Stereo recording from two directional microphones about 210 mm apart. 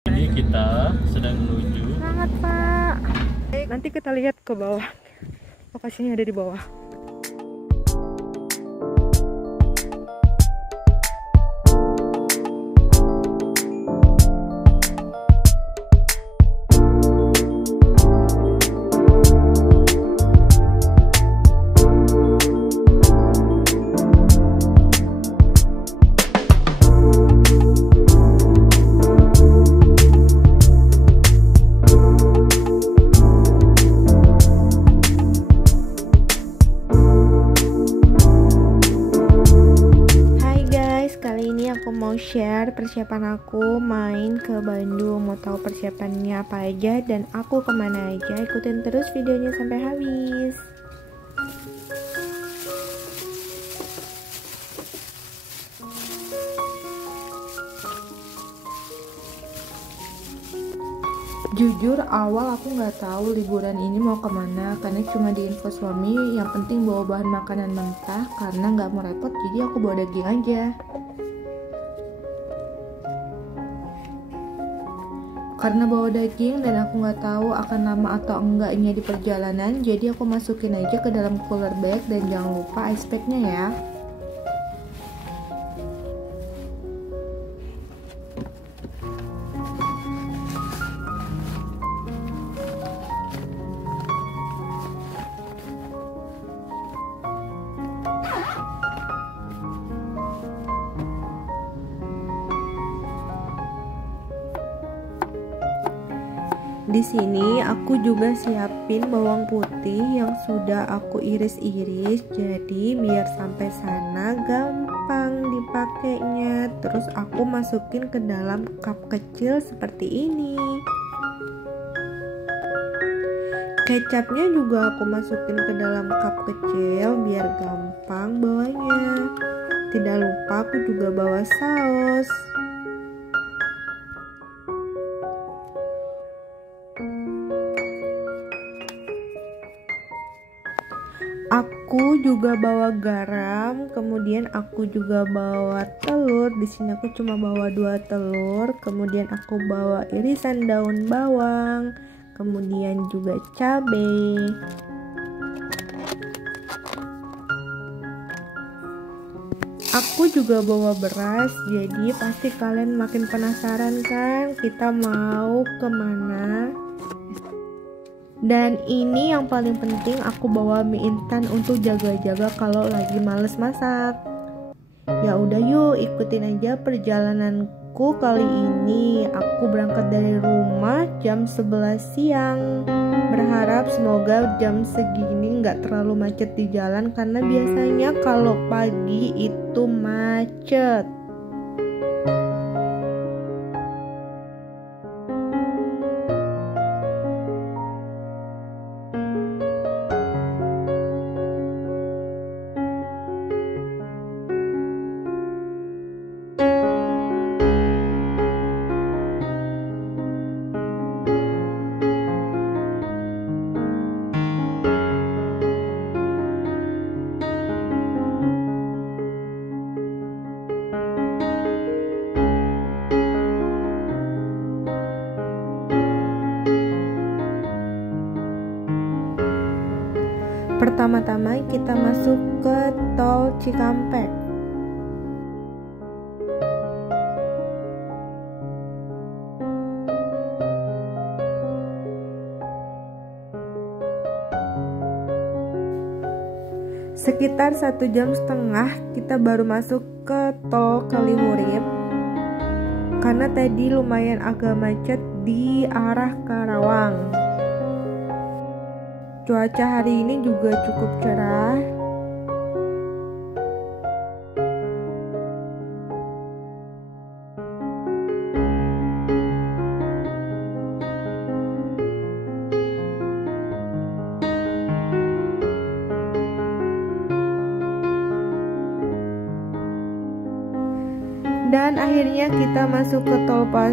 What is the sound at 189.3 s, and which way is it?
Speech, 10° right (ahead or behind).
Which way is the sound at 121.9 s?
Centre (ahead or behind).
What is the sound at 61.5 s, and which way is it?
Speech, 15° right (ahead or behind).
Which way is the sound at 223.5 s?
Centre (ahead or behind).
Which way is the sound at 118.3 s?
10° right (ahead or behind).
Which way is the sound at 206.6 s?
Centre (ahead or behind).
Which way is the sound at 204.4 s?
Centre (ahead or behind).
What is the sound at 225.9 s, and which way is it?
Music, centre (ahead or behind).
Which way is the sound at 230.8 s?
10° right (ahead or behind).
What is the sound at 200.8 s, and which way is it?
Music, centre (ahead or behind).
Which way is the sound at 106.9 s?
10° right (ahead or behind).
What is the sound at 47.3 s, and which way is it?
Speech, 5° right (ahead or behind).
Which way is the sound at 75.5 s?
20° right (ahead or behind).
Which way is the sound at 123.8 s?
15° right (ahead or behind).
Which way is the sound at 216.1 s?
Centre (ahead or behind).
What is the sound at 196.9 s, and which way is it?
Music, centre (ahead or behind).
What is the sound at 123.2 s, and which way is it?
Music, 15° right (ahead or behind).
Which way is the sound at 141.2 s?
10° right (ahead or behind).